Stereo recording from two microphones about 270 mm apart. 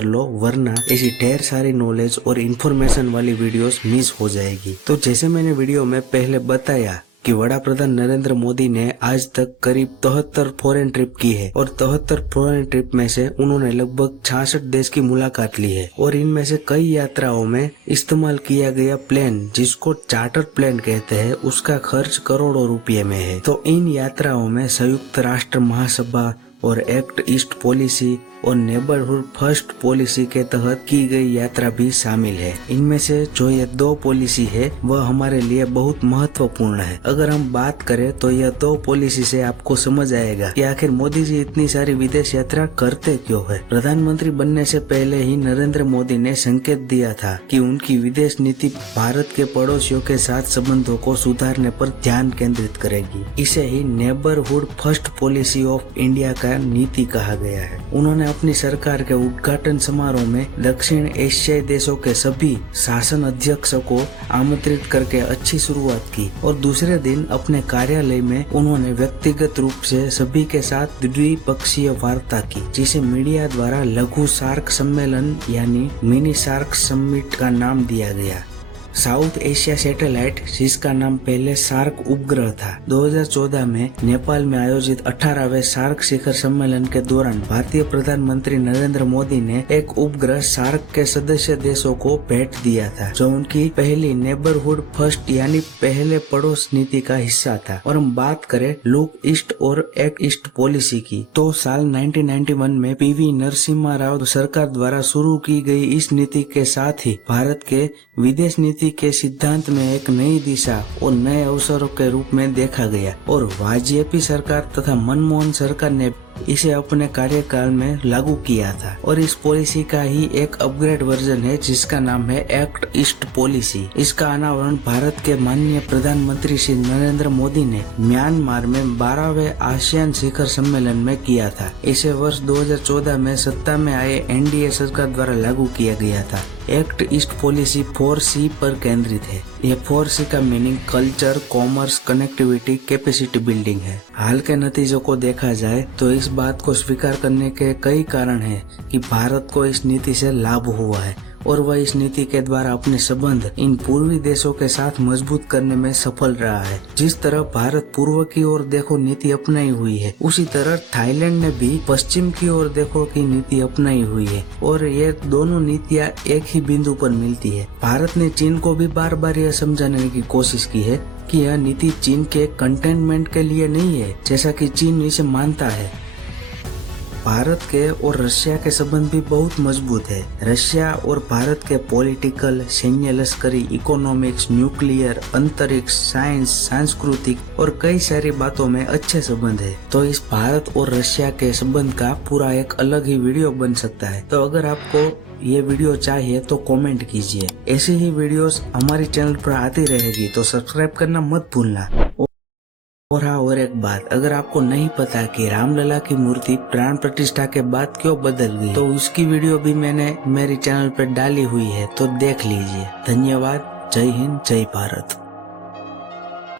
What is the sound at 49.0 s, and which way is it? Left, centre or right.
Speech, right.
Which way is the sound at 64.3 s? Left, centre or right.
Right.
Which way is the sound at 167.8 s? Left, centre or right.
Right.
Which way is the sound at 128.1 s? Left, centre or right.
Right.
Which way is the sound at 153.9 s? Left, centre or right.
Right.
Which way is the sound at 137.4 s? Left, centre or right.
Right.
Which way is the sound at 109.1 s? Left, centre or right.
Right.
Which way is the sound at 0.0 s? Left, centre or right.
Right.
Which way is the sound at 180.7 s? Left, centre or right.
Right.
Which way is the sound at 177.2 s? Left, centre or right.
Right.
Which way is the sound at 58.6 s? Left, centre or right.
Right.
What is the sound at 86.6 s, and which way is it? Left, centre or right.
Speech, right.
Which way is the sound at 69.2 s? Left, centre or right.
Right.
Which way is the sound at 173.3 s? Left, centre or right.
Right.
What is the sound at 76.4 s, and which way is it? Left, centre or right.
Speech, right.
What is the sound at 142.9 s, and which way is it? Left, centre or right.
Speech, right.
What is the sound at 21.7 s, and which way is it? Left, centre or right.
Speech, right.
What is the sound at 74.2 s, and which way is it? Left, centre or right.
Speech, right.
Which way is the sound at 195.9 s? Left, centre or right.
Right.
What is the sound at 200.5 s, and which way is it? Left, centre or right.
A man's voice, right.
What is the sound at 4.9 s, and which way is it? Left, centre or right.
A man's voice, right.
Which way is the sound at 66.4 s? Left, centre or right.
Right.